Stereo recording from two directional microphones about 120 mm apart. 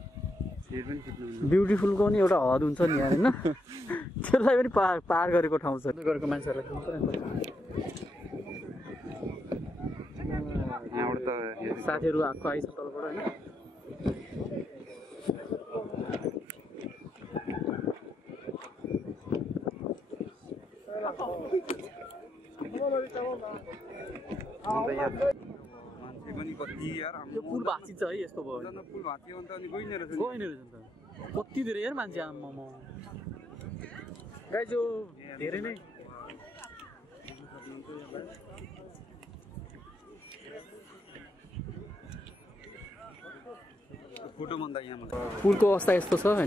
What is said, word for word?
ब्युटिफुलको पनि एउटा हद हुन्छ नि हैन त्यसलाई पनि पार पार गरेको ठाउँ छ गरेको मान्छेहरुलाई थाहा पर्छ यहाँबाट त साथीहरु आएको आइछ तलबाट हैन मान्छे पनि कति यार यो पुल भाँचिन्छ है यस्तो भयो न पुल भाँचियो भने त अनि गइन रहेछ गइन रहेछ नि त कति धेरै यार मान्छे आम्मा गाइस यो धेरै नै फोटो भन्दा यहाँ पुलको अवस्था यस्तो छ हैन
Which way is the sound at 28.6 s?
45° left (ahead or behind).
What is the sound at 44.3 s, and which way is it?
A man's voice, 45° left (ahead or behind).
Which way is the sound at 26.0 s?
45° left (ahead or behind).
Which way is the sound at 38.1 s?
45° left (ahead or behind).